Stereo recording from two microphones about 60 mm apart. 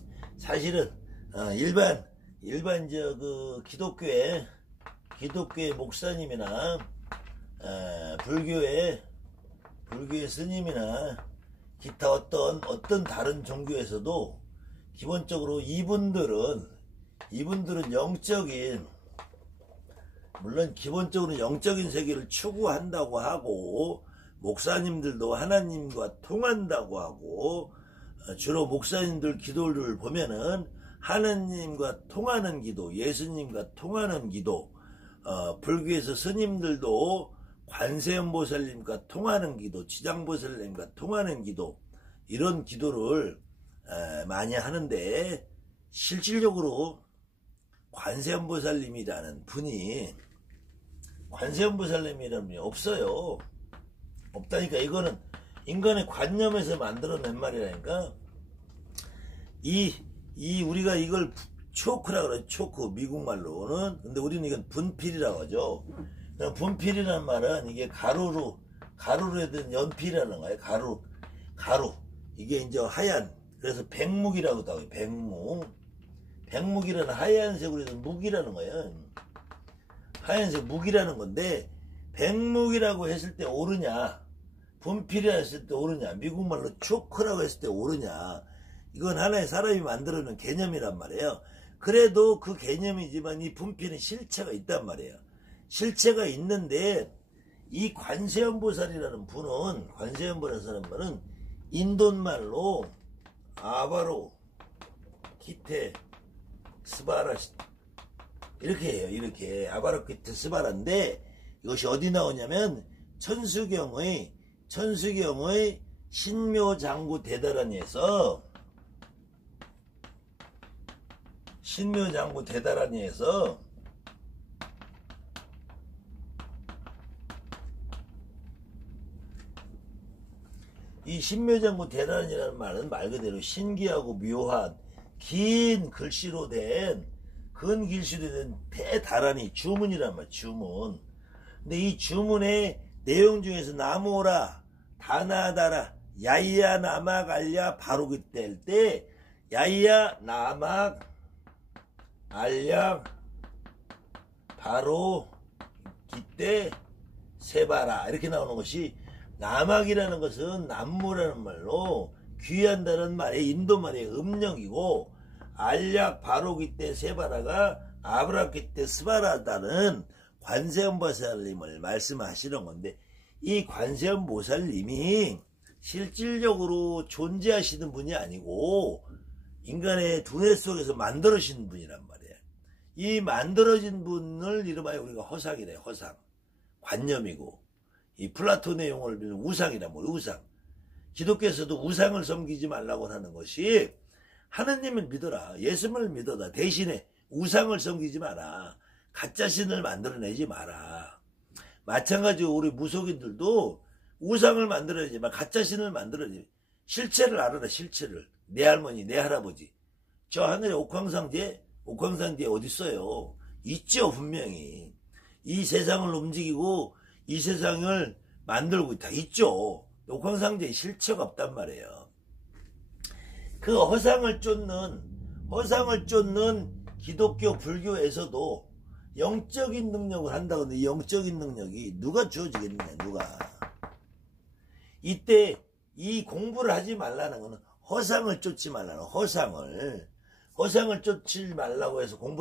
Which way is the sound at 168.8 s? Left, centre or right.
Right.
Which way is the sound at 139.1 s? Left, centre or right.
Right.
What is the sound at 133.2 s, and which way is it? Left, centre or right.
A man's voice, centre.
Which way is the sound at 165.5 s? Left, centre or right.
Right.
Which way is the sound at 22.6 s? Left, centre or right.
Right.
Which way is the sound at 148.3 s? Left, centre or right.
Right.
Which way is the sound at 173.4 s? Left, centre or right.
Centre.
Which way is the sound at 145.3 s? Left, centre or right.
Right.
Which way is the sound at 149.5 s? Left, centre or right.
Right.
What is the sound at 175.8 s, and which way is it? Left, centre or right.
Speech, right.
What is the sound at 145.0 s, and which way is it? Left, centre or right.
A man's voice, right.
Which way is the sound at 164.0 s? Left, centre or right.
Centre.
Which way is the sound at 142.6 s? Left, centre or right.
Right.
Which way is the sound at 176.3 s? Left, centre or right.
Right.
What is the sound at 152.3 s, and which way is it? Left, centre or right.
A man's voice, right.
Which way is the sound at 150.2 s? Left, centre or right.
Centre.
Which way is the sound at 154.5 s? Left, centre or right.
Right.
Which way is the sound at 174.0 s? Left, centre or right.
Right.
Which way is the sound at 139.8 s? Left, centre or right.
Right.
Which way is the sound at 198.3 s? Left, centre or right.
Right.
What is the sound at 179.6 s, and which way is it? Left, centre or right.
A man's voice, right.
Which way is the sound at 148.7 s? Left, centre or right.
Centre.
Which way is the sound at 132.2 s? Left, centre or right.
Right.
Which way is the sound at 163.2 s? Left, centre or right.
Right.